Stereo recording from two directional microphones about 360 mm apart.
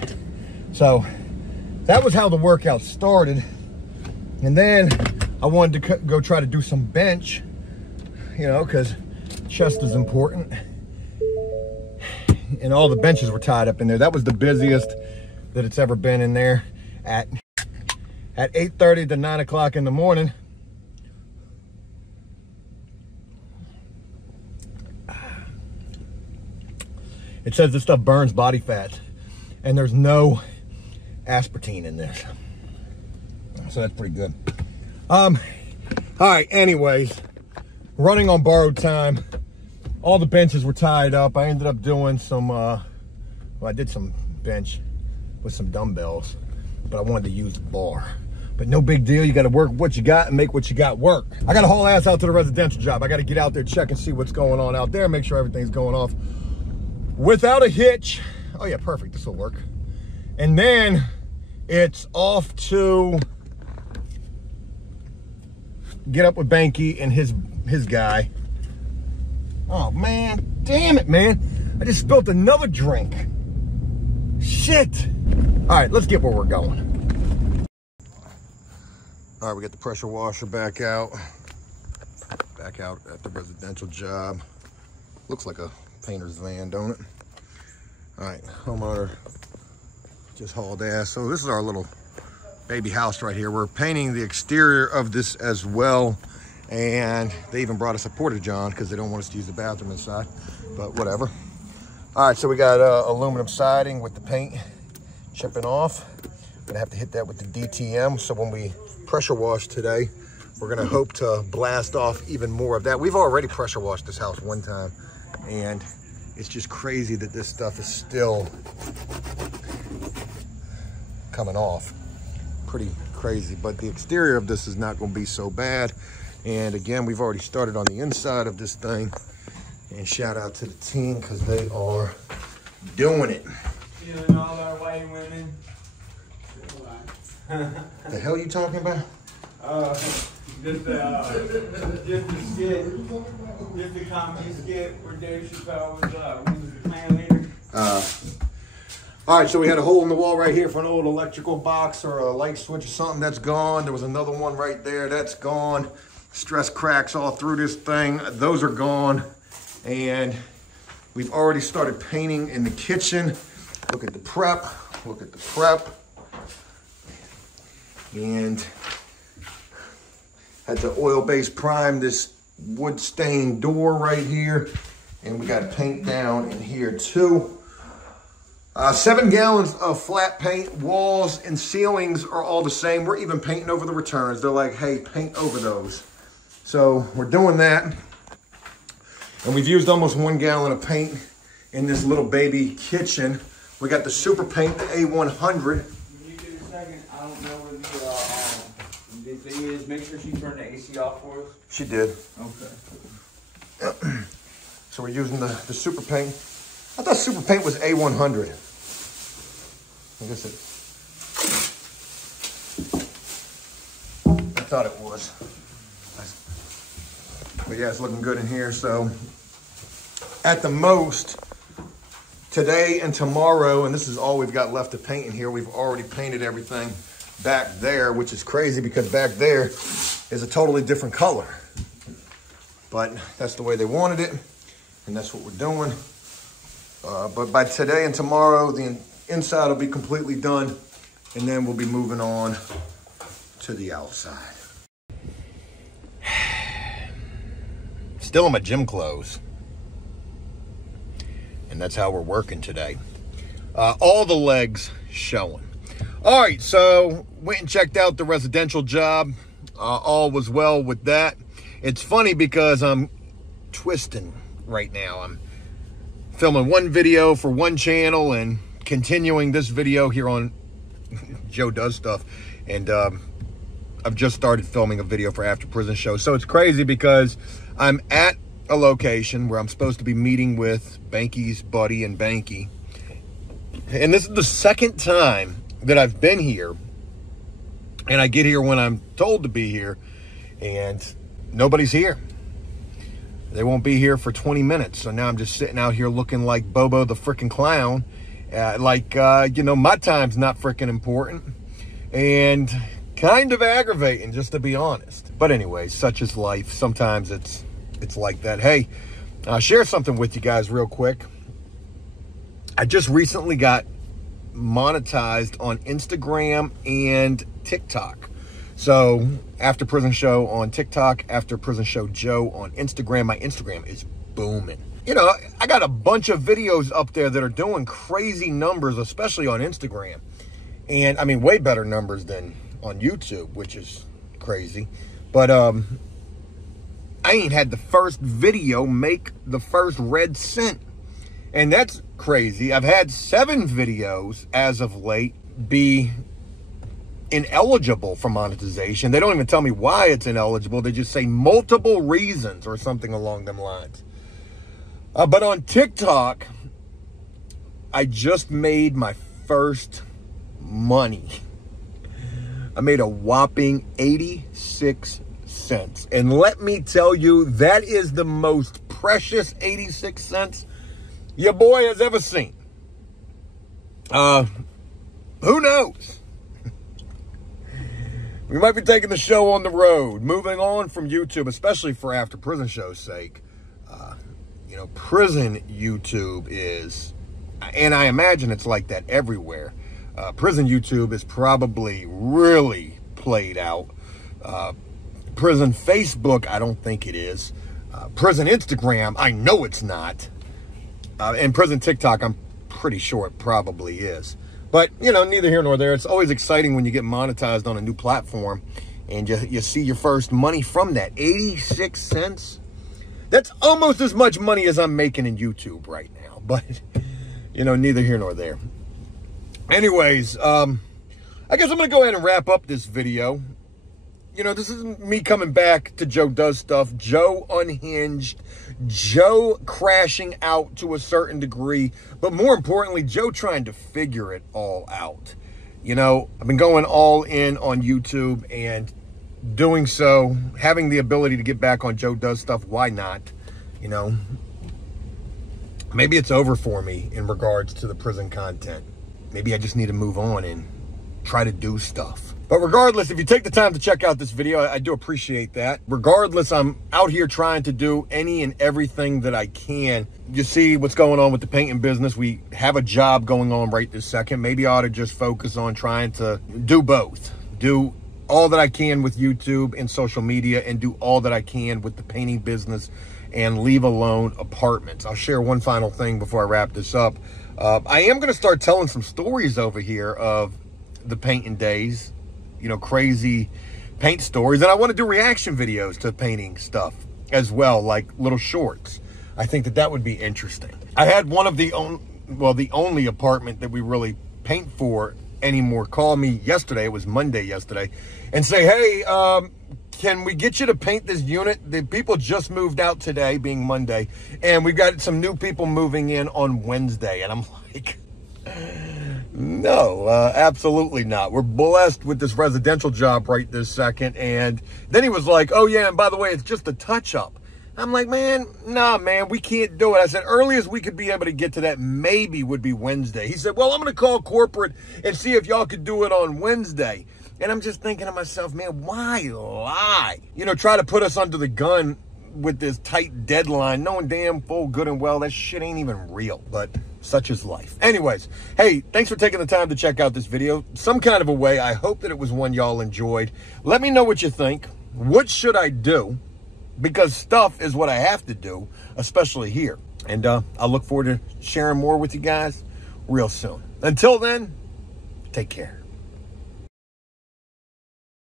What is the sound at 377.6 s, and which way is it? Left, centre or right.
A man's voice, centre.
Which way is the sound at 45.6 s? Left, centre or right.
Centre.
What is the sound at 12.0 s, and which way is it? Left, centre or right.
A man's voice, centre.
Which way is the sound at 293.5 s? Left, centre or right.
Centre.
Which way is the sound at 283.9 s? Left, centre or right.
Centre.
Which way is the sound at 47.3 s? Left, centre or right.
Centre.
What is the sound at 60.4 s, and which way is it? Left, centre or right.
Speech, centre.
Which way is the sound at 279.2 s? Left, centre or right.
Centre.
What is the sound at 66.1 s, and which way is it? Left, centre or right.
Speech, centre.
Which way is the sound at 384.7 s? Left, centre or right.
Centre.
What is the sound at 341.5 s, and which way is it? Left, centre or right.
A man's voice, centre.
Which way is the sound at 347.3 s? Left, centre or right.
Centre.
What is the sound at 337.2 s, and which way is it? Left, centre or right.
Speech, centre.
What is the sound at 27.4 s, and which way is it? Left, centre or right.
Speech, centre.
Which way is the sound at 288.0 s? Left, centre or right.
Centre.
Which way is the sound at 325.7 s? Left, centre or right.
Centre.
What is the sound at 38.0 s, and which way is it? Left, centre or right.
Speech, centre.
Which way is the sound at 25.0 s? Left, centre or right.
Centre.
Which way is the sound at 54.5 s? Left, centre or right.
Centre.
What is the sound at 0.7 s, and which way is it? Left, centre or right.
A man's voice, centre.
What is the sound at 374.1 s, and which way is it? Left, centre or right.
Speech, centre.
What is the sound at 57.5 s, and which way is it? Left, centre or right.
Speech, centre.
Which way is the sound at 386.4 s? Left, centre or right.
Centre.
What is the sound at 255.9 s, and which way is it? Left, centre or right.
Speech, centre.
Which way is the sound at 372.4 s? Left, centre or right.
Centre.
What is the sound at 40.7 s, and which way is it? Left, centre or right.
Speech, centre.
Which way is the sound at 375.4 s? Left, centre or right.
Centre.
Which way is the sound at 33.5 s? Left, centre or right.
Centre.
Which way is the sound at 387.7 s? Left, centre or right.
Centre.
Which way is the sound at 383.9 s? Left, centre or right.
Centre.